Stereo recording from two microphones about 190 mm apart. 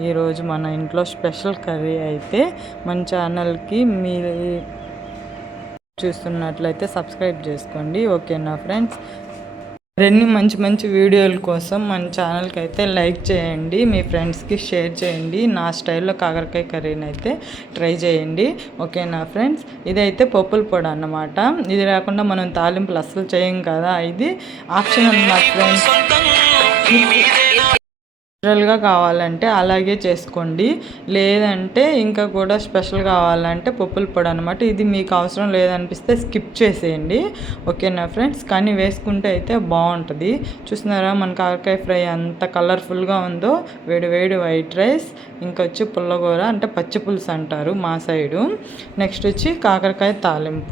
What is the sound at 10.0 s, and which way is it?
Speech, 10° right (ahead or behind).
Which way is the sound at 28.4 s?
10° right (ahead or behind).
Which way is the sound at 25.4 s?
50° right (ahead or behind).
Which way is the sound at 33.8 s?
Centre (ahead or behind).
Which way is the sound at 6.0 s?
Centre (ahead or behind).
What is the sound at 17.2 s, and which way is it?
A woman's voice, 5° left (ahead or behind).